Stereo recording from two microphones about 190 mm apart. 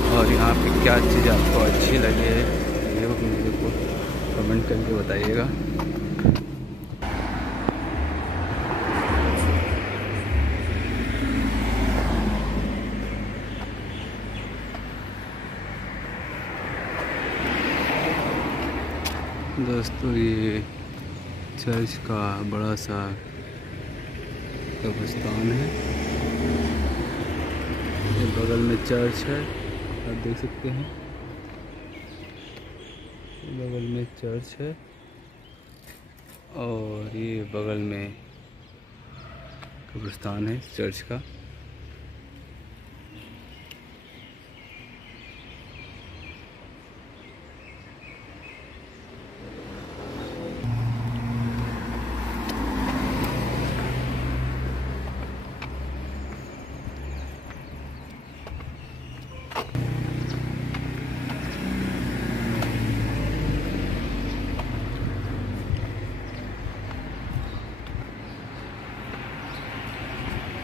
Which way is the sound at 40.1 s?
10° right (ahead or behind).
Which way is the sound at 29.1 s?
5° left (ahead or behind).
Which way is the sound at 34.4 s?
20° left (ahead or behind).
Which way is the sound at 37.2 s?
Centre (ahead or behind).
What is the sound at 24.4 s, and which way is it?
Vehicle, 45° left (ahead or behind).